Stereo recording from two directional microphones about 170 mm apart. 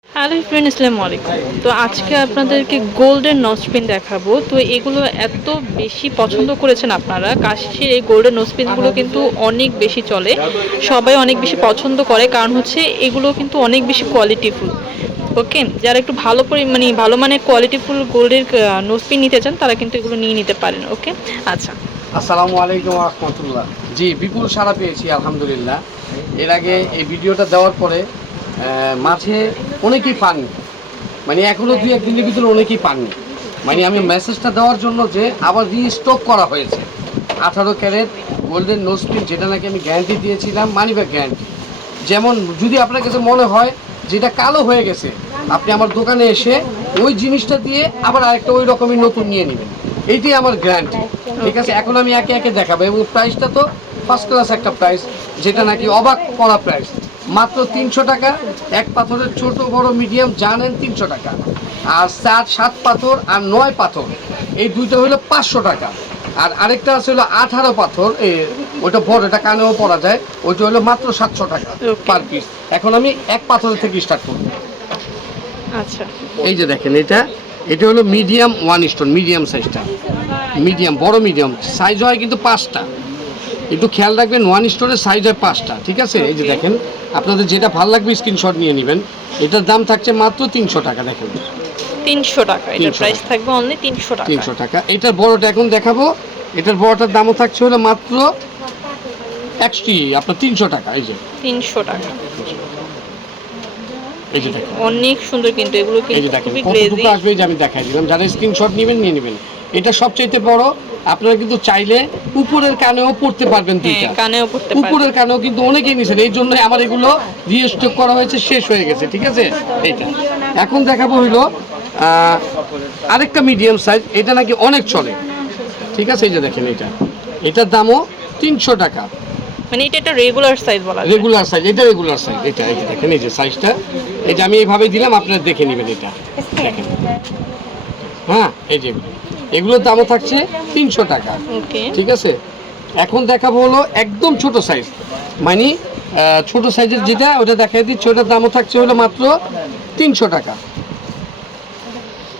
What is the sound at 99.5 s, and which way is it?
A man's voice, 30° left (ahead or behind).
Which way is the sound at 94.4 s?
25° left (ahead or behind).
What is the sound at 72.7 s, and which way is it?
Speech, 40° left (ahead or behind).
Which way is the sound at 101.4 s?
Centre (ahead or behind).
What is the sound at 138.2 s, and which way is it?
Speech, 35° left (ahead or behind).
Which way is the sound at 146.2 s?
45° left (ahead or behind).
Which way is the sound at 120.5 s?
20° left (ahead or behind).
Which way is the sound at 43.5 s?
25° left (ahead or behind).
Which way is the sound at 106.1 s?
35° left (ahead or behind).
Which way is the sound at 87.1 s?
25° left (ahead or behind).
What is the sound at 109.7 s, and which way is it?
Speech, 45° left (ahead or behind).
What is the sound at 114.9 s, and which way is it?
A man's voice, 40° left (ahead or behind).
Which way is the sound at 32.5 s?
40° left (ahead or behind).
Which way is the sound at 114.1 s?
Centre (ahead or behind).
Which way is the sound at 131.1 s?
30° left (ahead or behind).